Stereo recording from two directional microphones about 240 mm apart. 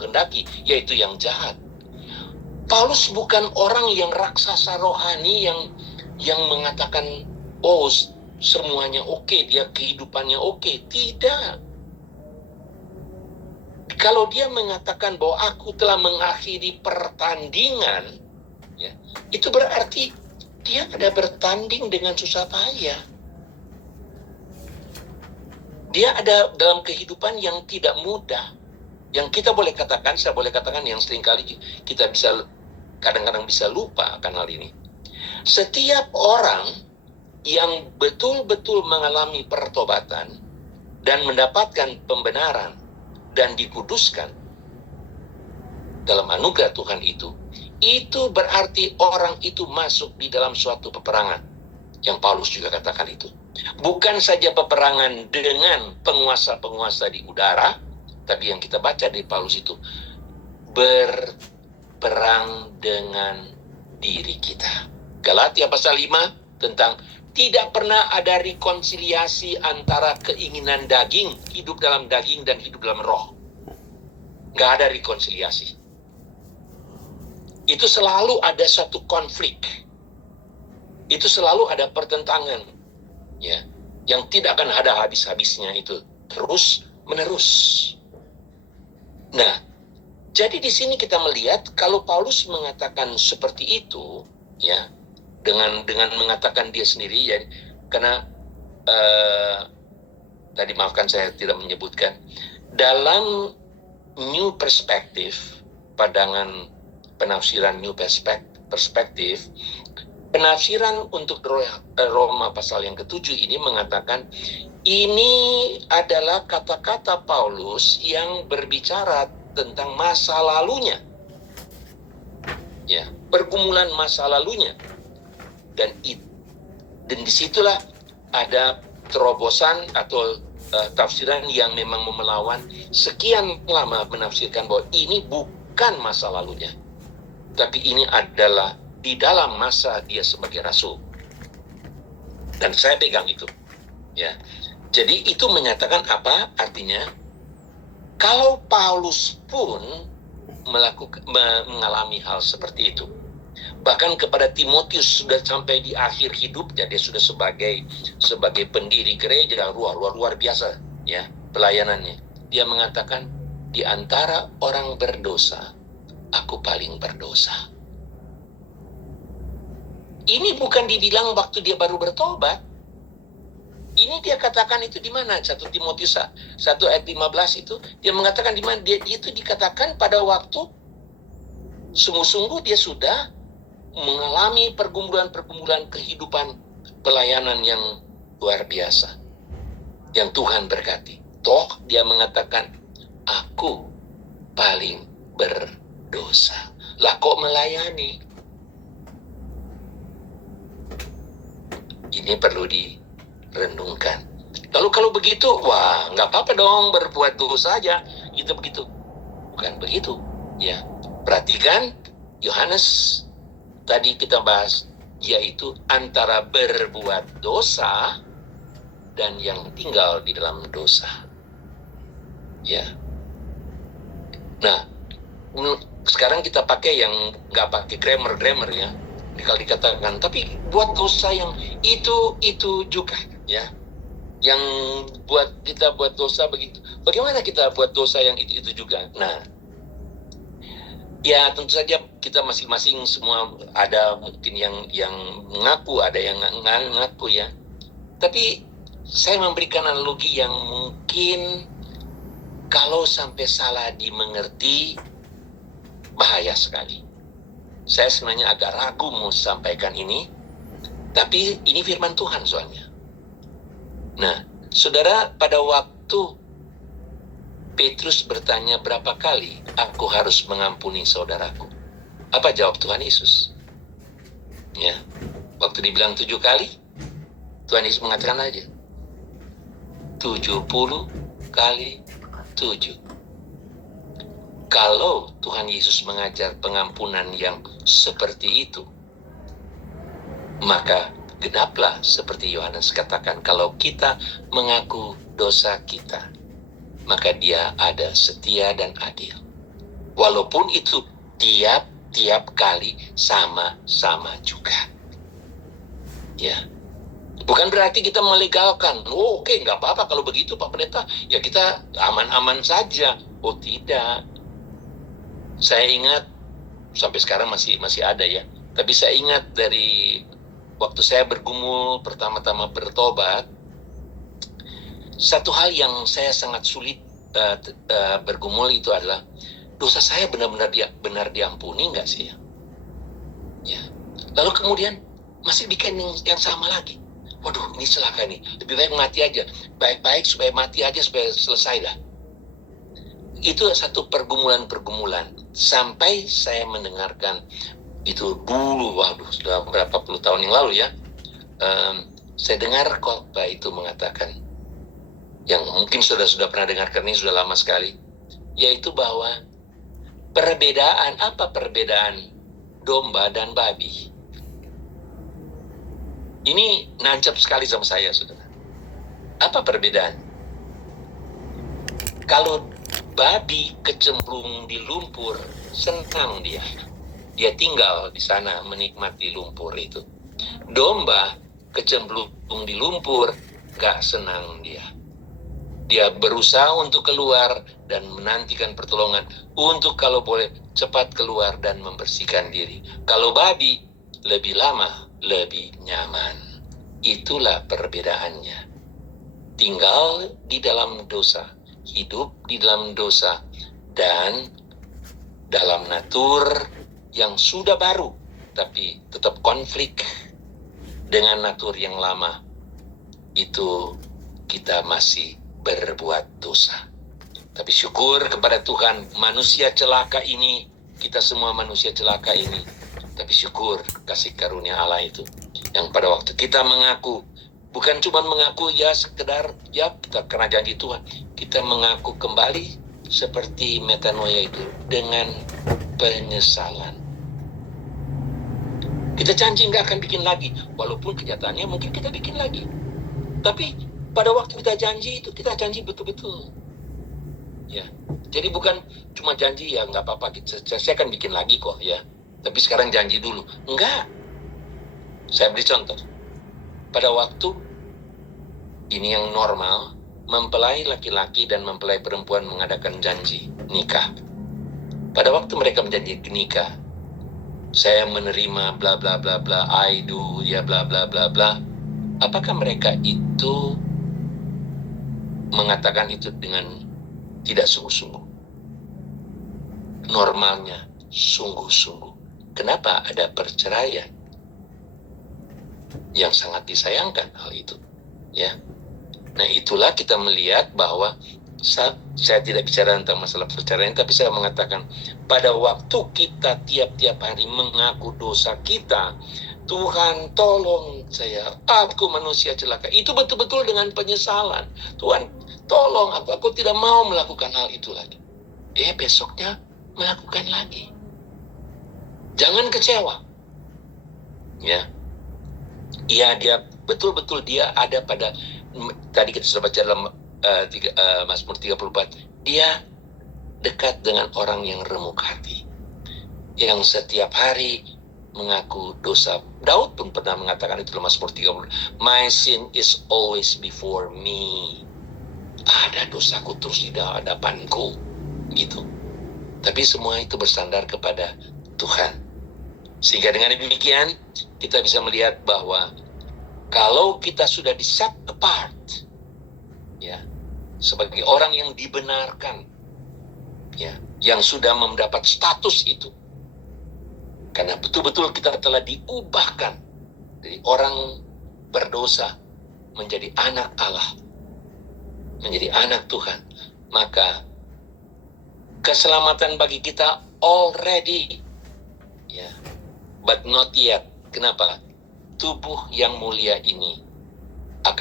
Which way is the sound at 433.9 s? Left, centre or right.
Centre.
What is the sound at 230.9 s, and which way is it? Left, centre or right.
Speech, centre.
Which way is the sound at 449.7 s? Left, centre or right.
Left.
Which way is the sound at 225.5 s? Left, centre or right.
Left.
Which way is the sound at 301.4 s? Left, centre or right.
Left.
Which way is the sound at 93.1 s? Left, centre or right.
Left.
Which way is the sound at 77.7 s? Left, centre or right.
Left.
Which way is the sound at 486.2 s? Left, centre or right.
Left.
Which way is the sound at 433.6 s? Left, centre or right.
Centre.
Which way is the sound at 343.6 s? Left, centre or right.
Left.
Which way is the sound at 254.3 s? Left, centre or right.
Left.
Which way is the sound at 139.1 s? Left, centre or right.
Left.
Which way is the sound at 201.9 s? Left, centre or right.
Left.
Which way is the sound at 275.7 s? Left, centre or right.
Left.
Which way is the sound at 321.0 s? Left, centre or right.
Left.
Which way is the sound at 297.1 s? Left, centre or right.
Left.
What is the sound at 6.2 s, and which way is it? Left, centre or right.
A woman's voice, left.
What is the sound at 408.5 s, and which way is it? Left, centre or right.
A man's voice, left.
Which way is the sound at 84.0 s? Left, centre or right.
Left.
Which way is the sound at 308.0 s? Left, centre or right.
Left.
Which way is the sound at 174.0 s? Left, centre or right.
Left.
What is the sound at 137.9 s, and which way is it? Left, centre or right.
Speech, left.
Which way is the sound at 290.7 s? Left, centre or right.
Left.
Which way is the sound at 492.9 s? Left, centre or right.
Left.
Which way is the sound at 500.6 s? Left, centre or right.
Centre.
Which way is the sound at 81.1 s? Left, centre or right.
Left.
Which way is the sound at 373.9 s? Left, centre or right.
Left.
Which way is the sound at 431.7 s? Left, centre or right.
Left.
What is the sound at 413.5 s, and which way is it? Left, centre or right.
A man's voice, left.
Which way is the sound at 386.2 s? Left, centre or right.
Left.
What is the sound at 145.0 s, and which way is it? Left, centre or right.
A man's voice, left.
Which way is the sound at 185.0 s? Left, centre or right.
Left.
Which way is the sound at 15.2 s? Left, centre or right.
Left.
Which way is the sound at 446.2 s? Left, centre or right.
Left.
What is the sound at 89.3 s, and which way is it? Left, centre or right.
A woman's voice, left.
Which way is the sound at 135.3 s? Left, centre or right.
Left.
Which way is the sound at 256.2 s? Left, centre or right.
Left.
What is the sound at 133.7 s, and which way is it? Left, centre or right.
Speech, left.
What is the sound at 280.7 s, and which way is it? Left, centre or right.
A man's voice, left.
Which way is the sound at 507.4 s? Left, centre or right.
Left.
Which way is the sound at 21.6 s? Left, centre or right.
Centre.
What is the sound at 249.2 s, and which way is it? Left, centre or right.
Speech, left.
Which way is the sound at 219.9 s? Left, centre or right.
Left.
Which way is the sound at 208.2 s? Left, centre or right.
Left.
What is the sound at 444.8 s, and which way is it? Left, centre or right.
Speech, centre.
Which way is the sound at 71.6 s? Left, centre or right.
Left.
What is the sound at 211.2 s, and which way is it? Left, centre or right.
Speech, left.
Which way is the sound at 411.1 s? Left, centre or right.
Left.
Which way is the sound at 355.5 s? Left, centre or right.
Left.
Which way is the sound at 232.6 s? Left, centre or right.
Left.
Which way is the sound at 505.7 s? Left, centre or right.
Left.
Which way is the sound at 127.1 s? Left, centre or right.
Left.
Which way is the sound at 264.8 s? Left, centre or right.
Left.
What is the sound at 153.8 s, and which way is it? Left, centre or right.
A man's voice, left.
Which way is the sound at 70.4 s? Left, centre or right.
Centre.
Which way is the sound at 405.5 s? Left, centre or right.
Left.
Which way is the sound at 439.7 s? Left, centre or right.
Left.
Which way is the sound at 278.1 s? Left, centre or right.
Left.